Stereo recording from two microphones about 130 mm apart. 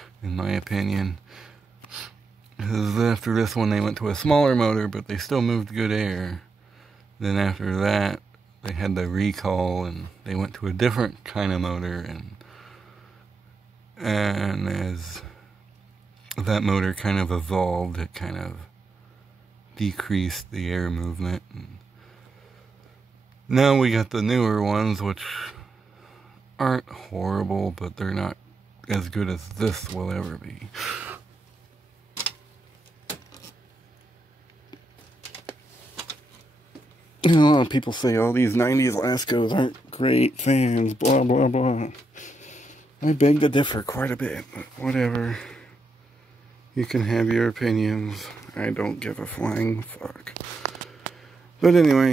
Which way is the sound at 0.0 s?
Centre (ahead or behind).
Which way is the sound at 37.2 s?
40° left (ahead or behind).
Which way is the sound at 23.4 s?
Centre (ahead or behind).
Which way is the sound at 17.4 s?
5° left (ahead or behind).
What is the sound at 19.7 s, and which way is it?
Speech, centre (ahead or behind).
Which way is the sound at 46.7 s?
Centre (ahead or behind).